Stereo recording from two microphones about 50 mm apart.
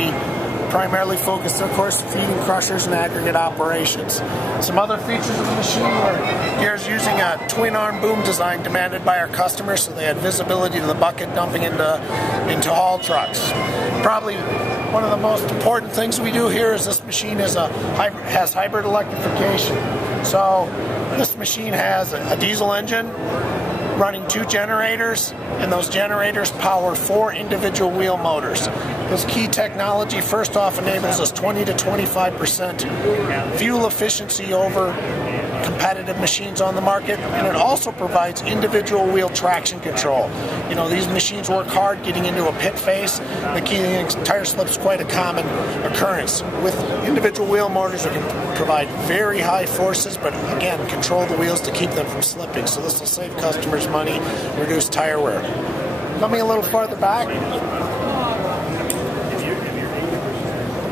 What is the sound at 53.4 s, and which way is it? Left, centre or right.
Speech, centre.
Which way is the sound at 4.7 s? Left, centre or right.
Centre.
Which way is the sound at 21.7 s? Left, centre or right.
Left.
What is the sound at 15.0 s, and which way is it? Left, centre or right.
Speech, centre.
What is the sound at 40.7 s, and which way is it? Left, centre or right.
Speech, centre.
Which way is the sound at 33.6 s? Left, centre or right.
Centre.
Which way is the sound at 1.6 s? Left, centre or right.
Left.